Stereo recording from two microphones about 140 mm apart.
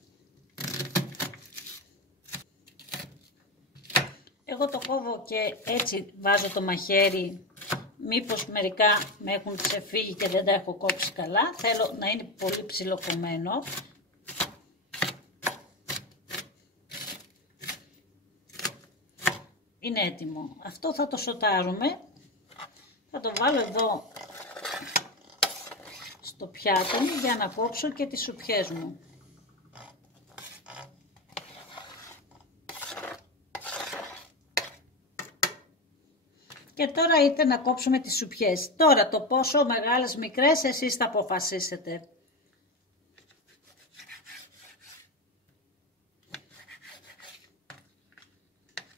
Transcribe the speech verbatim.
Εγώ το κόβω και έτσι βάζω το μαχαίρι, μήπως μερικά με έχουν ξεφύγει και δεν τα έχω κόψει καλά. Θέλω να είναι πολύ ψιλοκομμένο. Είναι έτοιμο. Αυτό θα το σοτάρουμε. Θα το βάλω εδώ στο πιάτο για να κόψω και τις σουπιές μου. Και τώρα είτε να κόψουμε τις σουπιές. Τώρα το πόσο μεγάλες μικρές εσείς θα αποφασίσετε.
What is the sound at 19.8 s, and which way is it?
Speech, 90° left.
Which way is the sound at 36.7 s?
90° left.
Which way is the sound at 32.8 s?
10° left (ahead or behind).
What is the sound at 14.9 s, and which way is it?
Chopping, 5° left (ahead or behind).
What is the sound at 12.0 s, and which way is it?
Speech, 90° left.